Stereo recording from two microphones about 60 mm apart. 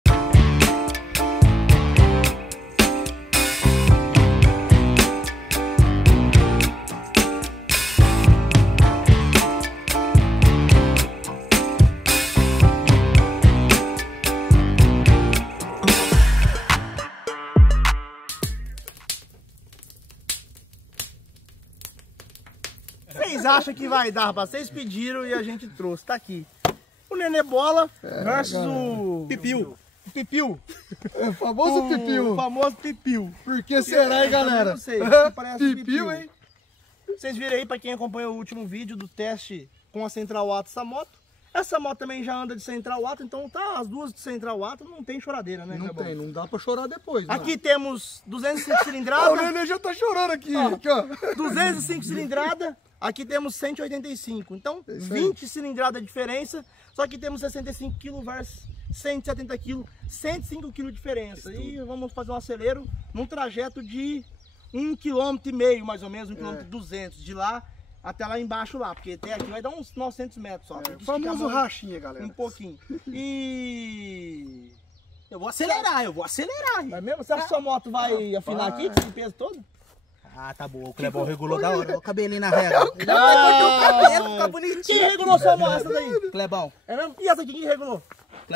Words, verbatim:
Vocês acham que vai dar, rapaz? Vocês pediram e a gente trouxe, tá aqui. O Nenê Bola é, versus o Pipiu. O Pipiu. É o famoso o Pipiu. O famoso Pipiu. Por que será, hein, galera? Não sei, parece Pipiu, Pipiu, hein? Vocês viram aí, pra quem acompanhou o último vídeo do teste com a Central Ato essa moto. Essa moto também já anda de Central Ato, então tá, as duas de Central Ato não tem choradeira, né? Não Cabão? Tem, não dá pra chorar depois, né? Aqui temos duzentos e cinco cilindrada. O Nenê já tá chorando aqui, ó, aqui, ó. duzentos e cinco cilindrada. Aqui temos cento e oitenta e cinco, então vinte cilindrada de diferença, só que temos sessenta e cinco quilos versus cento e setenta quilos, cento e cinco quilos de diferença. E vamos fazer um acelero num trajeto de um quilômetro e meio, mais ou menos, um quilômetro e duzentos, de lá até lá embaixo lá, porque até aqui vai dar uns novecentos metros só. É, famoso rachinha, galera. Um pouquinho. E... eu vou acelerar, eu vou acelerar. Mas mesmo, você acha que sua moto vai afinar aqui, com esse peso todo? Ah, tá bom, o Clebão regulou da hora, o cabelinho na régua. Ele vai cortar o cabelo, fica bonitinho. Quem regulou sua moto, essa daí? Clebão. É mesmo? E essa aqui, quem regulou?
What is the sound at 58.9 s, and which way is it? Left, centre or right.
Speech, centre.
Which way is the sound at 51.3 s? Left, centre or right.
Right.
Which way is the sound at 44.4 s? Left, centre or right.
Centre.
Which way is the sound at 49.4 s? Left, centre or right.
Left.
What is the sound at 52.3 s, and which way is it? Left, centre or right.
Speech, centre.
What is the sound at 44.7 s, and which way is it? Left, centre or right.
Speech, left.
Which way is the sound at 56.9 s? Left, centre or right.
Centre.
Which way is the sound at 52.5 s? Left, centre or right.
Centre.